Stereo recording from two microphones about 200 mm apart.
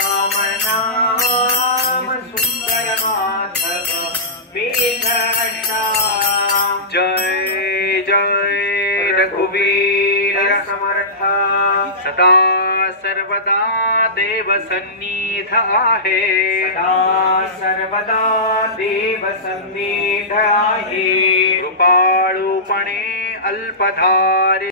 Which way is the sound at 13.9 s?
50° left (ahead or behind).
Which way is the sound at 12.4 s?
55° left (ahead or behind).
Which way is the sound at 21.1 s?
30° left (ahead or behind).